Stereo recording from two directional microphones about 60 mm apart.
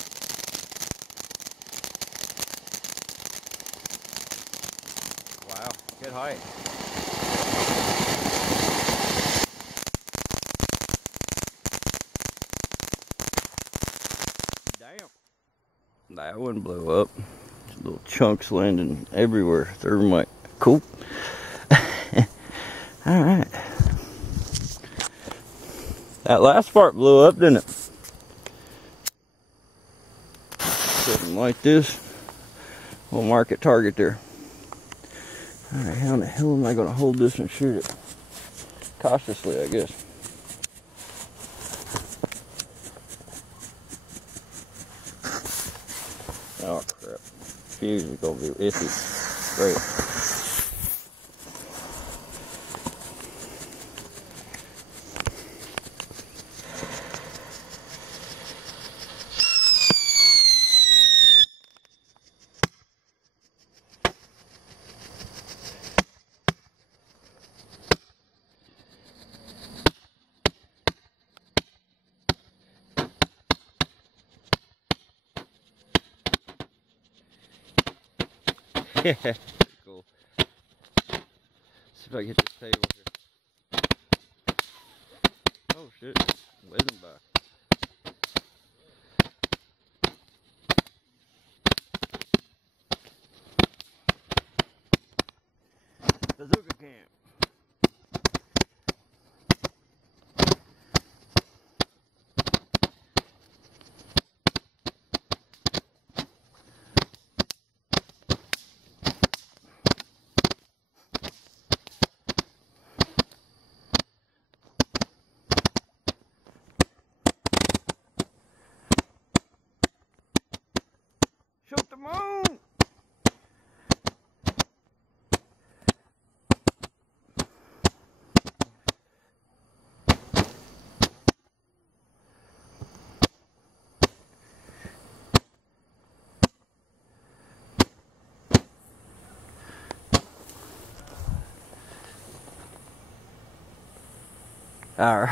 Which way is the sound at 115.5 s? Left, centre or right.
Centre.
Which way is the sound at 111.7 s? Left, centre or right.
Centre.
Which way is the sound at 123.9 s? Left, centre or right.
Centre.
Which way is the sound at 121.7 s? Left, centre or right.
Centre.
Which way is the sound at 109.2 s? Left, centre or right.
Centre.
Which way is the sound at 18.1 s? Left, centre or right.
Left.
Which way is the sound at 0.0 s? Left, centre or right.
Centre.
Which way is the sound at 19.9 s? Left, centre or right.
Centre.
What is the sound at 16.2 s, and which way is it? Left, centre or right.
Speech, centre.